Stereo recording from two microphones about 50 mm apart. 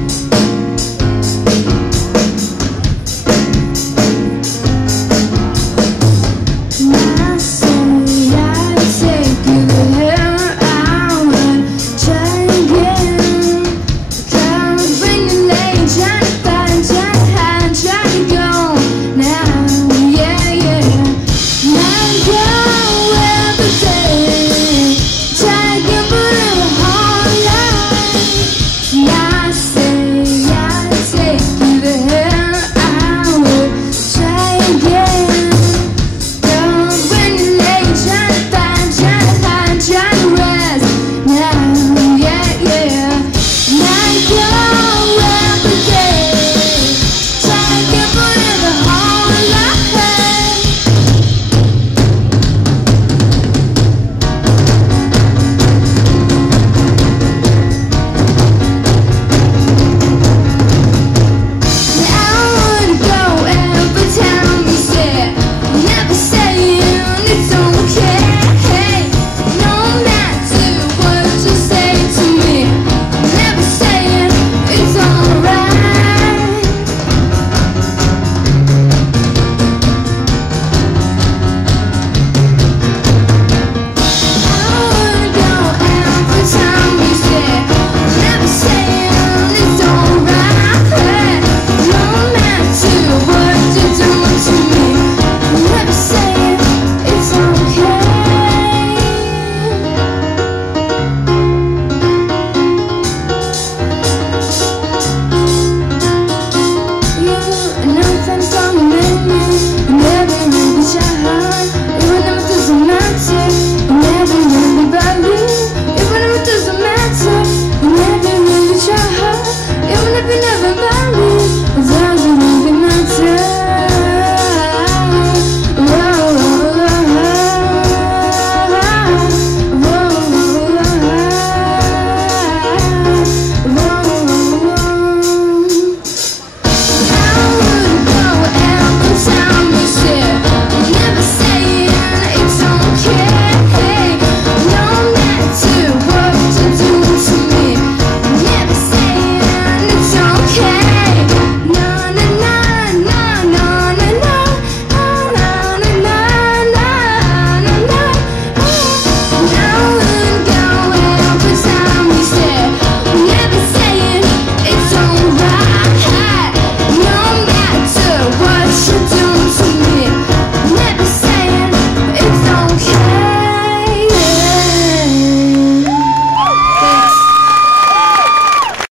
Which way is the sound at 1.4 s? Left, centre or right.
Left.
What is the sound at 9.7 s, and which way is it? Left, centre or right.
Music, left.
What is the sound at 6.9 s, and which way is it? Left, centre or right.
Music, left.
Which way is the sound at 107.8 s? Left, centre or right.
Left.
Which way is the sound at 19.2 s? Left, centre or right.
Centre.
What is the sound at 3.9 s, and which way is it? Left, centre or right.
Music, centre.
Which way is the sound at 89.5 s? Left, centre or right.
Left.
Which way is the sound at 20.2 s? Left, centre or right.
Left.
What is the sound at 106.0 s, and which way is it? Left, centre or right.
Music, left.